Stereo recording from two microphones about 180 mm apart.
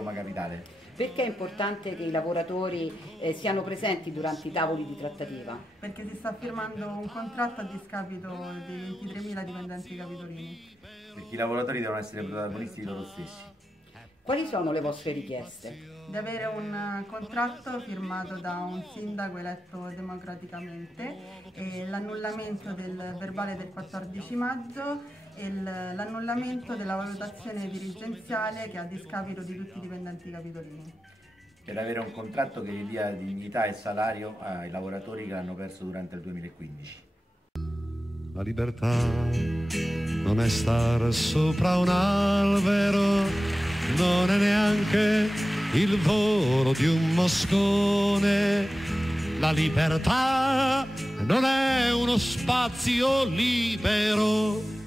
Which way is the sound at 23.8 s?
Centre (ahead or behind).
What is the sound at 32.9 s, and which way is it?
A man's voice, 15° right (ahead or behind).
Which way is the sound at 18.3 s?
Centre (ahead or behind).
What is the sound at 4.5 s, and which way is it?
Speech, 30° left (ahead or behind).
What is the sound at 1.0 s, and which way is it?
A woman's voice, 30° left (ahead or behind).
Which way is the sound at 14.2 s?
30° left (ahead or behind).